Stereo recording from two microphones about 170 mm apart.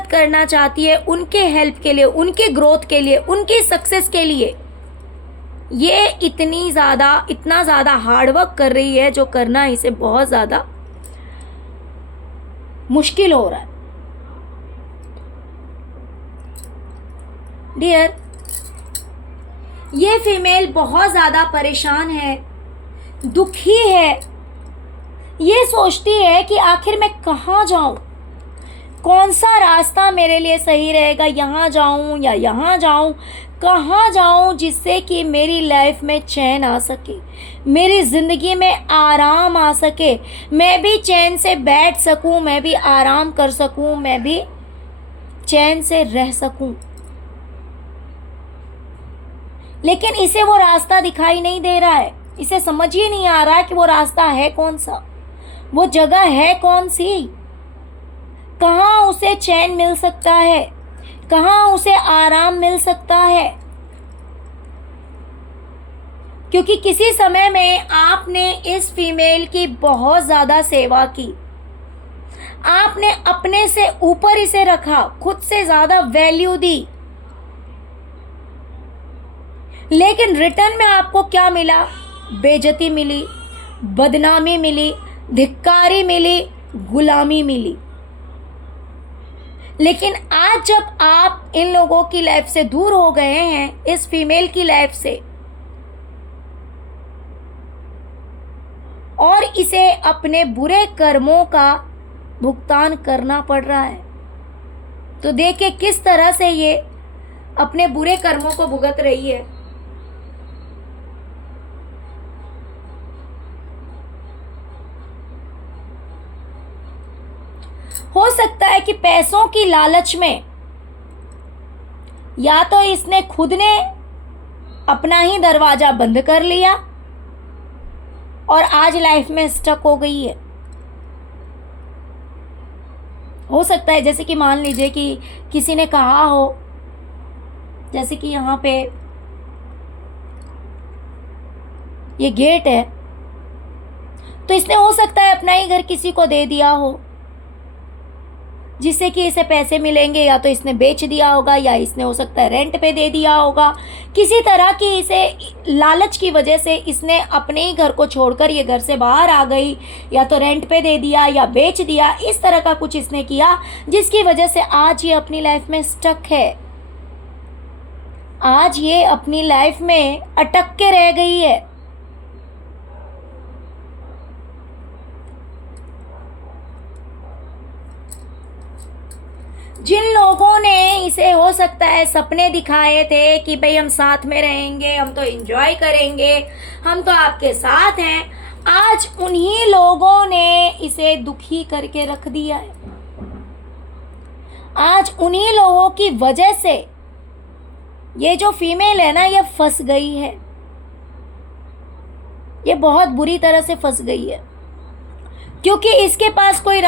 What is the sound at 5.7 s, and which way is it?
A woman's voice, 60° left (ahead or behind).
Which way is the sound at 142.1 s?
45° left (ahead or behind).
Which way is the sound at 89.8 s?
50° left (ahead or behind).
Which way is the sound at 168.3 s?
45° left (ahead or behind).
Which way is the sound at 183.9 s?
60° left (ahead or behind).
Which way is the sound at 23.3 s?
50° left (ahead or behind).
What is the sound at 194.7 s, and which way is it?
Female singing, 40° left (ahead or behind).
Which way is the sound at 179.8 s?
55° left (ahead or behind).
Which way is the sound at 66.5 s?
40° left (ahead or behind).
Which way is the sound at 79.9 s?
50° left (ahead or behind).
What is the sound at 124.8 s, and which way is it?
A woman's voice, 40° left (ahead or behind).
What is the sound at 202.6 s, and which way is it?
A woman's voice, 45° left (ahead or behind).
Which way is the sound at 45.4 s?
45° left (ahead or behind).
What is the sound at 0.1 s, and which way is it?
A woman's voice, 60° left (ahead or behind).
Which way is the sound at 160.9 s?
40° left (ahead or behind).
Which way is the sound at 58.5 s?
40° left (ahead or behind).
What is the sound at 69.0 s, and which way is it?
A woman's voice, 55° left (ahead or behind).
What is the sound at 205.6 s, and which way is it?
A woman's voice, 40° left (ahead or behind).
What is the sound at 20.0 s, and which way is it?
A woman's voice, 55° left (ahead or behind).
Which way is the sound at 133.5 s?
40° left (ahead or behind).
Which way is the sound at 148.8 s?
40° left (ahead or behind).